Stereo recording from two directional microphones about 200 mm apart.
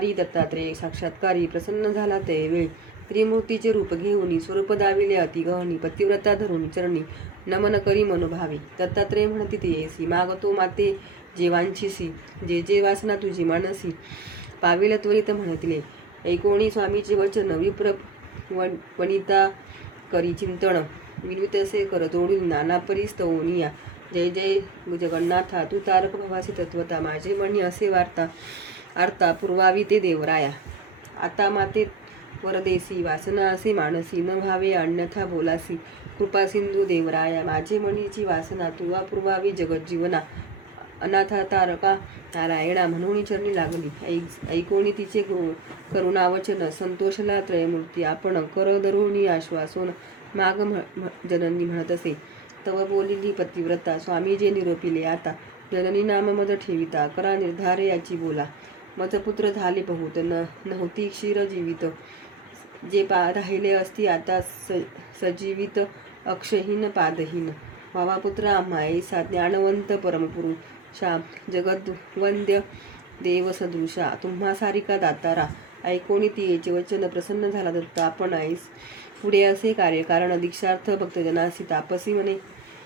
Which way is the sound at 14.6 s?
55° right (ahead or behind).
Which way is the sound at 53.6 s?
55° right (ahead or behind).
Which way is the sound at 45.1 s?
55° right (ahead or behind).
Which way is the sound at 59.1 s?
50° right (ahead or behind).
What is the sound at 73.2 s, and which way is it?
A woman's voice, 55° right (ahead or behind).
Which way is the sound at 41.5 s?
55° right (ahead or behind).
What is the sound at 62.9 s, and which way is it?
A woman's voice, 55° right (ahead or behind).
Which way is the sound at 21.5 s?
55° right (ahead or behind).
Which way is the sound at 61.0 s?
55° right (ahead or behind).